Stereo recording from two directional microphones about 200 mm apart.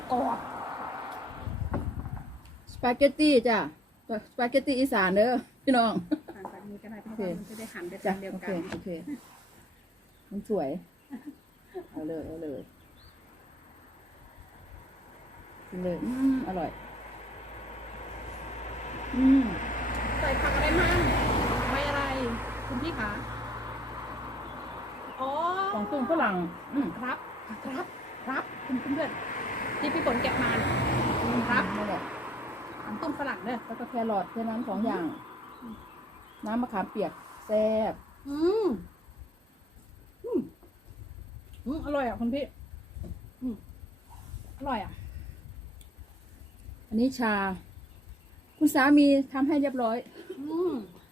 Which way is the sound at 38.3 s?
5° left (ahead or behind).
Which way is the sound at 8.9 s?
25° right (ahead or behind).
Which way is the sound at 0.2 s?
15° right (ahead or behind).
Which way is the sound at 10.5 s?
15° right (ahead or behind).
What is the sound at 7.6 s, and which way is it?
Speech, centre (ahead or behind).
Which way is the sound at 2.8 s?
15° right (ahead or behind).